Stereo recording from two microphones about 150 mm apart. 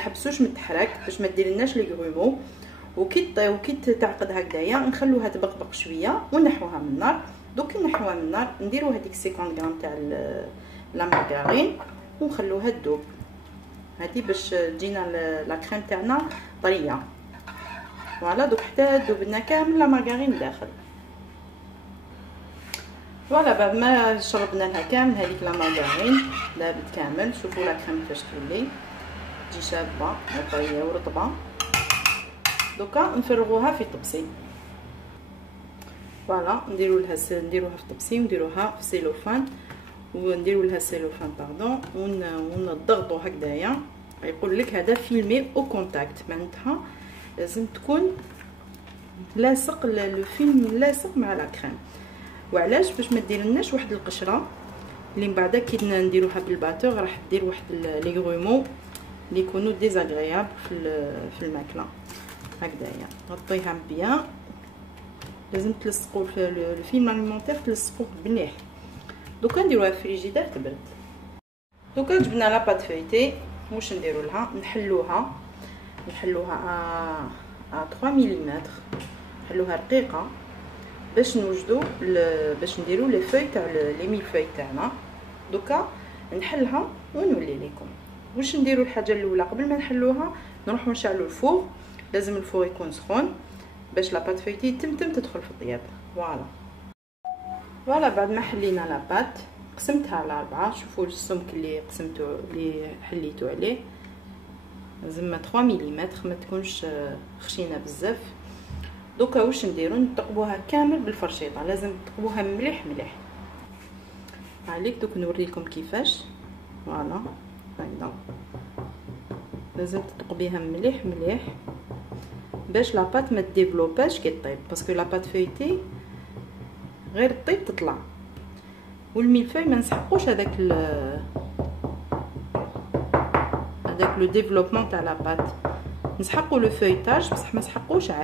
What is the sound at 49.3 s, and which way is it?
Speech, 40° right (ahead or behind).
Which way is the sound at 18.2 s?
20° right (ahead or behind).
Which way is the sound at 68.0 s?
60° right (ahead or behind).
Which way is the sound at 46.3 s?
60° right (ahead or behind).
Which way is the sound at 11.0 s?
30° right (ahead or behind).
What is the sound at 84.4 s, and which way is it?
Speech, centre (ahead or behind).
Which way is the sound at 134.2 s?
40° right (ahead or behind).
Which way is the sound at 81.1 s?
20° right (ahead or behind).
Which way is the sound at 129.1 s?
55° right (ahead or behind).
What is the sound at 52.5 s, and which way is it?
Speech, 55° right (ahead or behind).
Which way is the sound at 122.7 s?
40° right (ahead or behind).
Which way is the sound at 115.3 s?
30° right (ahead or behind).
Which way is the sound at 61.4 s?
40° right (ahead or behind).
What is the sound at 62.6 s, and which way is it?
Speech, 35° right (ahead or behind).